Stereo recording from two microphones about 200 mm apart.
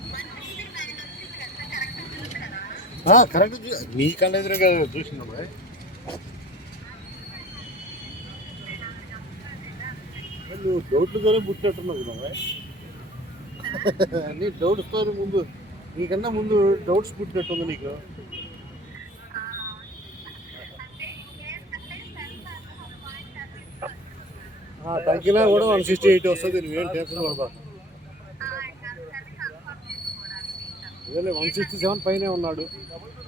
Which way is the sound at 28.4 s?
15° right (ahead or behind).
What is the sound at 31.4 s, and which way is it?
Speech, 10° right (ahead or behind).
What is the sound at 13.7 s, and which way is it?
Speech, 25° right (ahead or behind).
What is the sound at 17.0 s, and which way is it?
Speech, 15° right (ahead or behind).